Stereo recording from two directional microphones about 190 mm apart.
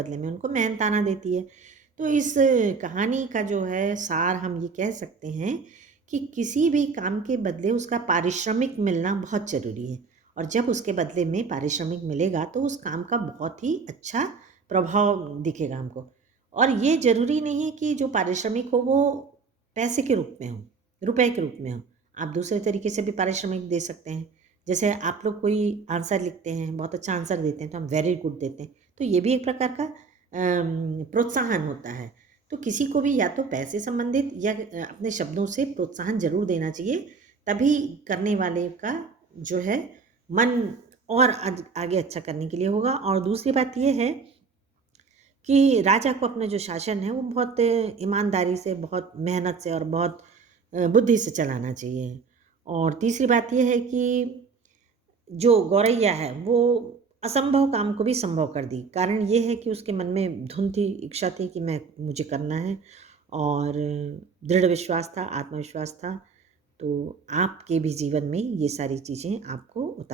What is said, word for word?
बदले में उनको मेहनताना देती है। तो इस कहानी का जो है सार हम ये कह सकते हैं कि किसी भी काम के बदले उसका पारिश्रमिक मिलना बहुत ज़रूरी है, और जब उसके बदले में पारिश्रमिक मिलेगा तो उस काम का बहुत ही अच्छा प्रभाव दिखेगा हमको। और ये ज़रूरी नहीं है कि जो पारिश्रमिक हो वो पैसे के रूप में हो, रुपए के रूप में हो। आप दूसरे तरीके से भी पारिश्रमिक दे सकते हैं। जैसे आप लोग कोई आंसर लिखते हैं, बहुत अच्छा आंसर देते हैं तो हम वेरी गुड देते हैं, तो ये भी एक प्रकार का प्रोत्साहन होता है। तो किसी को भी या तो पैसे संबंधित या अपने शब्दों से प्रोत्साहन जरूर देना चाहिए, तभी करने वाले का जो है मन और आगे अच्छा करने के लिए होगा। और दूसरी बात यह है कि राजा को अपना जो शासन है वो बहुत ईमानदारी से, बहुत मेहनत से और बहुत बुद्धि से चलाना चाहिए। और तीसरी बात यह है कि जो गौरैया है वो असंभव काम को भी संभव कर दी। कारण ये है कि उसके मन में धुन थी, इच्छा थी कि मैं मुझे करना है, और दृढ़ विश्वास था, आत्मविश्वास था। तो आपके भी जीवन में ये सारी चीज़ें आपको उतार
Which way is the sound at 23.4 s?
40° right (ahead or behind).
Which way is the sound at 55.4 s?
30° right (ahead or behind).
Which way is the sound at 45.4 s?
35° right (ahead or behind).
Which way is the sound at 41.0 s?
35° right (ahead or behind).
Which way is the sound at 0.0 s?
40° right (ahead or behind).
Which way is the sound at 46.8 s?
35° right (ahead or behind).